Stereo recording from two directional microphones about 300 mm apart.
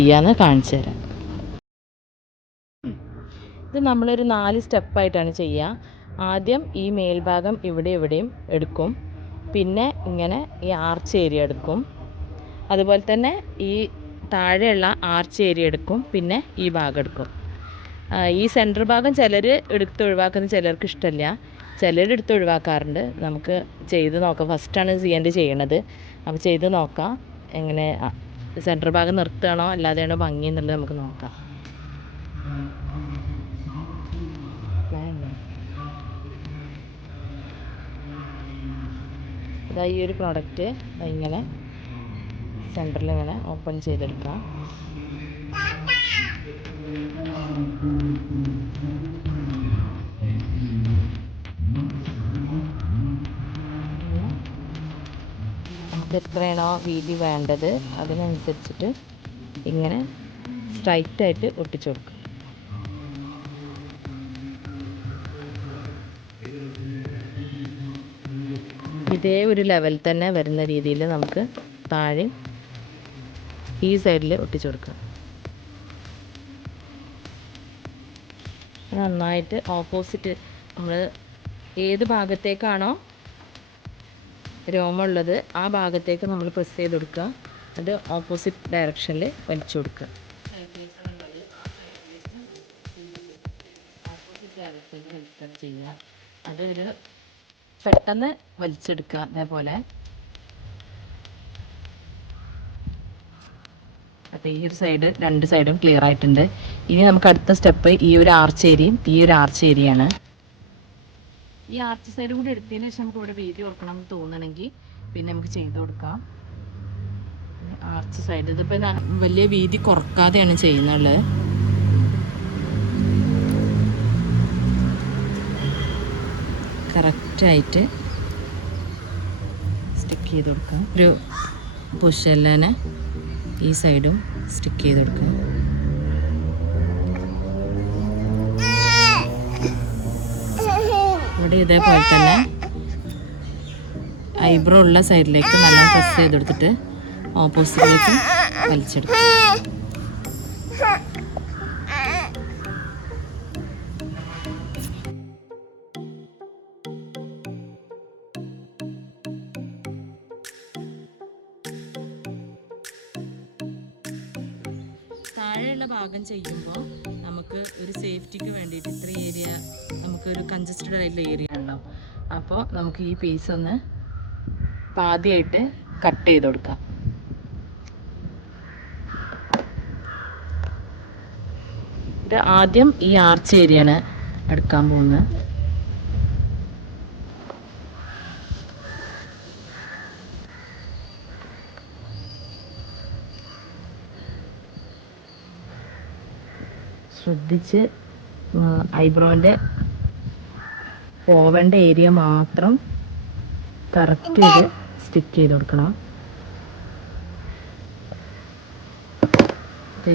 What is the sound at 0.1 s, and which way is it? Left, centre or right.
A woman's voice, left.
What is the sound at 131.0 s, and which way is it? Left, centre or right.
Speech, right.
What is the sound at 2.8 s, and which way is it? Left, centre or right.
Music, centre.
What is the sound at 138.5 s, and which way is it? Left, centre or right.
Music, centre.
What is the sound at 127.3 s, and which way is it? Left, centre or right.
Speech, centre.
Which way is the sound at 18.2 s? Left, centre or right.
Left.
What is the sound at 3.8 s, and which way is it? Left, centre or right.
A woman's voice, left.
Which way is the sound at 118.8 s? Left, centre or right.
Centre.